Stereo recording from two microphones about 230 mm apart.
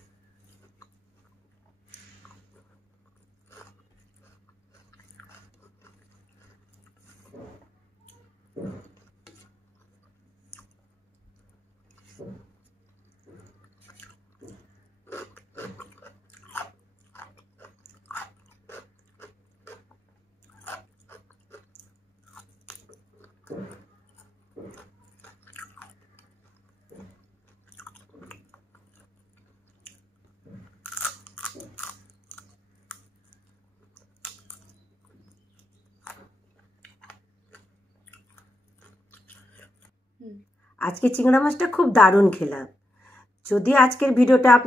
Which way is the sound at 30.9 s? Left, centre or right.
Centre.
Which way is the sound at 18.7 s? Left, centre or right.
Centre.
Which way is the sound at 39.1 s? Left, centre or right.
Centre.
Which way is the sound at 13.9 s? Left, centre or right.
Centre.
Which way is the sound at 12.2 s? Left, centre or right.
Centre.